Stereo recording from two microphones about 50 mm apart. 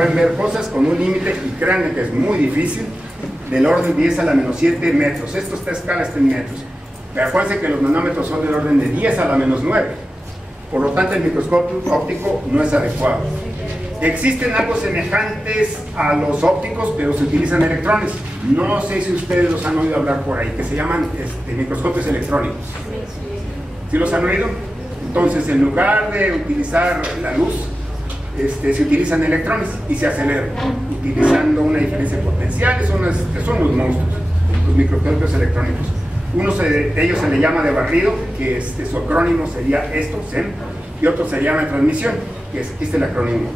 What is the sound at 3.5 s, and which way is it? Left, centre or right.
A man's voice, centre.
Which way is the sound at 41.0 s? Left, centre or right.
Right.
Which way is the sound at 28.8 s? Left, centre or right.
Right.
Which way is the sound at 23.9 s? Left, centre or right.
Right.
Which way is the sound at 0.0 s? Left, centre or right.
Centre.